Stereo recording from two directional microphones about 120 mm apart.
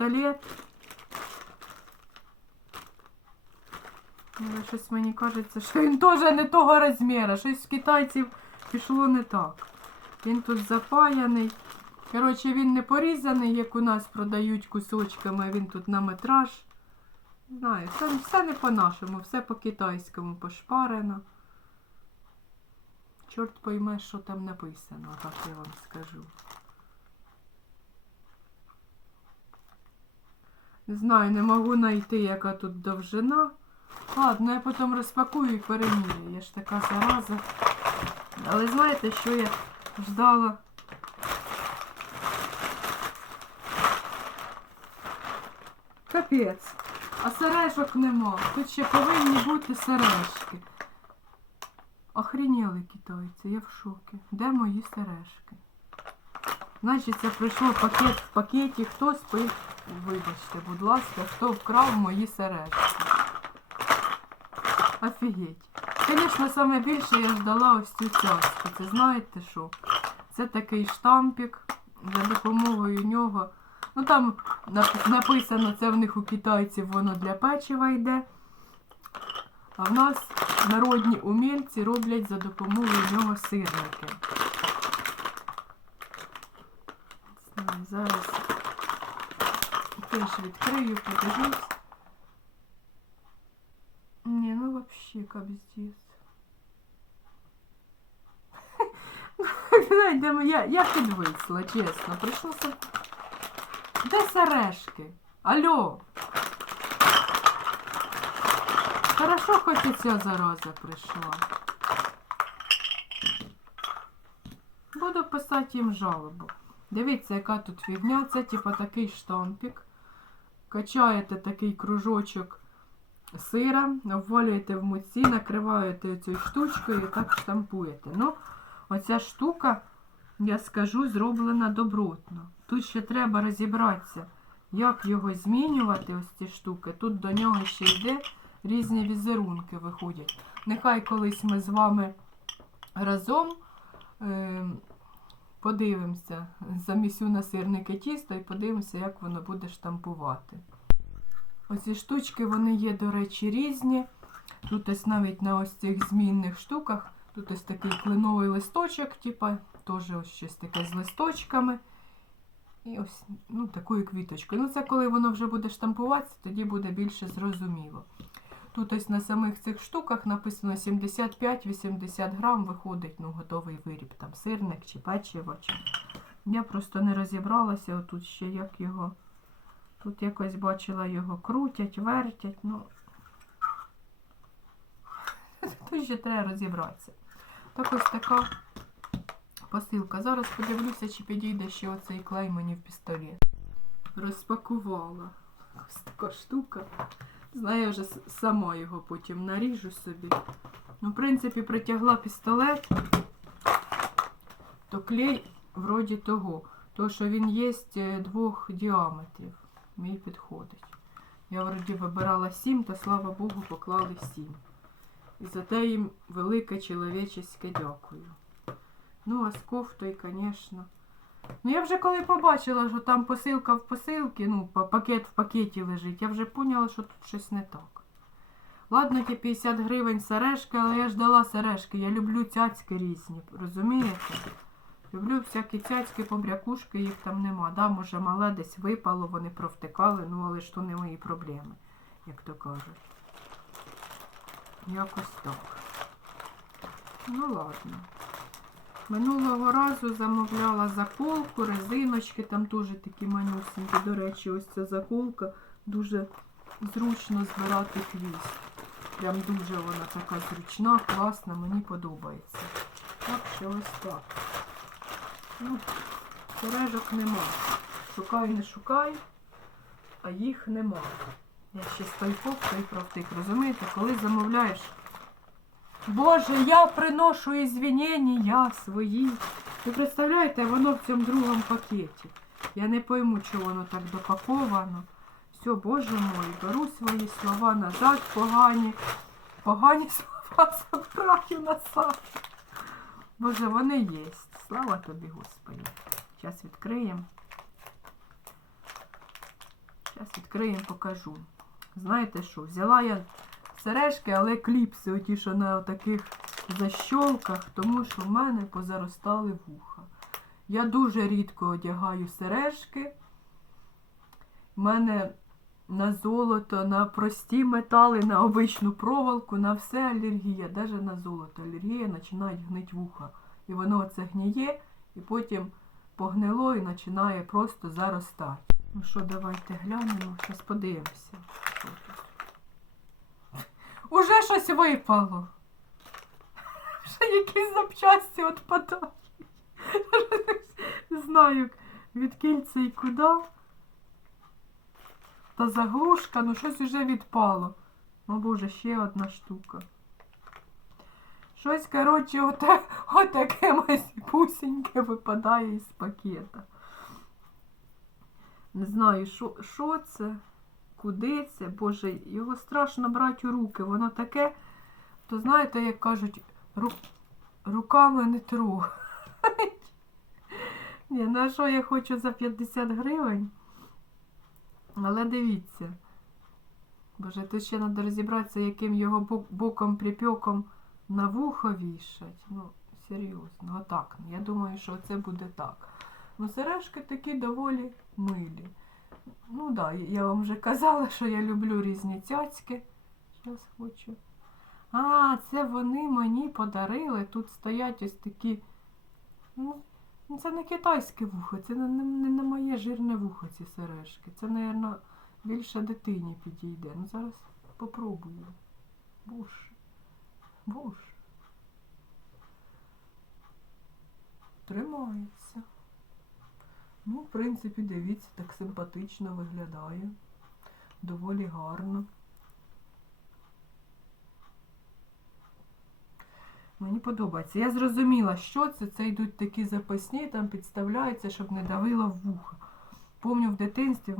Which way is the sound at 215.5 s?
35° right (ahead or behind).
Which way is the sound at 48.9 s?
5° left (ahead or behind).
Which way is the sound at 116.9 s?
25° right (ahead or behind).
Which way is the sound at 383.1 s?
45° right (ahead or behind).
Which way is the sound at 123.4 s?
35° right (ahead or behind).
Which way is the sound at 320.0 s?
25° right (ahead or behind).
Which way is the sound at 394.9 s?
35° right (ahead or behind).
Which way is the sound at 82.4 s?
10° right (ahead or behind).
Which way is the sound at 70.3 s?
25° right (ahead or behind).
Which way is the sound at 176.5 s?
20° right (ahead or behind).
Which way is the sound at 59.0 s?
35° right (ahead or behind).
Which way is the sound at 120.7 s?
35° right (ahead or behind).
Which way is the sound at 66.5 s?
30° right (ahead or behind).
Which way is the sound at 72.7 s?
25° right (ahead or behind).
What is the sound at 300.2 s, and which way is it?
Speech, 20° right (ahead or behind).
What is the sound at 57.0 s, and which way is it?
Speech, 10° left (ahead or behind).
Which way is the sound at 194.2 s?
35° right (ahead or behind).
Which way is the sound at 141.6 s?
45° right (ahead or behind).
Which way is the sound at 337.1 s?
30° right (ahead or behind).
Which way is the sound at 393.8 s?
5° right (ahead or behind).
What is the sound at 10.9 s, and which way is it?
Speech, 30° right (ahead or behind).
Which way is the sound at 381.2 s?
35° right (ahead or behind).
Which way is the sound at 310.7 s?
25° right (ahead or behind).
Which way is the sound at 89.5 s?
15° right (ahead or behind).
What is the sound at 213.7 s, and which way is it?
Speech, 15° left (ahead or behind).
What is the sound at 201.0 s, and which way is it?
Speech, 35° right (ahead or behind).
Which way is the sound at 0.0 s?
25° right (ahead or behind).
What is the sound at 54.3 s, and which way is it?
Speech, 25° right (ahead or behind).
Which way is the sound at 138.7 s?
30° right (ahead or behind).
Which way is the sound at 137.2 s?
25° right (ahead or behind).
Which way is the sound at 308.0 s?
30° right (ahead or behind).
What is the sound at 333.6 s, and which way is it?
Speech, 30° right (ahead or behind).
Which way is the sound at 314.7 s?
30° right (ahead or behind).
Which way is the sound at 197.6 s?
35° right (ahead or behind).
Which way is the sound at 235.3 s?
25° right (ahead or behind).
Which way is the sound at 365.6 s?
35° right (ahead or behind).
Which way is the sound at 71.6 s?
5° left (ahead or behind).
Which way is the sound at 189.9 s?
35° right (ahead or behind).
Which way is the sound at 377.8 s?
35° right (ahead or behind).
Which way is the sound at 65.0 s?
25° right (ahead or behind).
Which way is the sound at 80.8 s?
30° right (ahead or behind).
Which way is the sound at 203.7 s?
10° left (ahead or behind).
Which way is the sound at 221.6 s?
30° right (ahead or behind).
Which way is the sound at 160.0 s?
30° right (ahead or behind).